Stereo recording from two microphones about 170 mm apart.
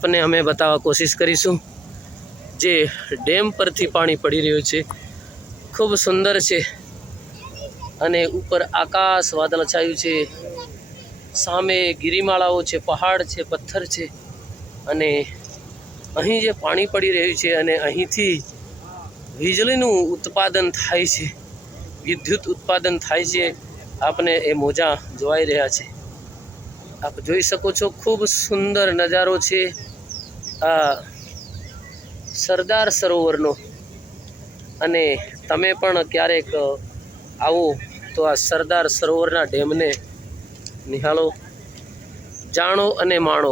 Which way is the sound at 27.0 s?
15° left (ahead or behind).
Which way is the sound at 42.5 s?
15° left (ahead or behind).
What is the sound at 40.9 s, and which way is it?
Speech, 15° left (ahead or behind).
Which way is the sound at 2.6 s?
10° left (ahead or behind).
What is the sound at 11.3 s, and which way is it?
Speech, 5° right (ahead or behind).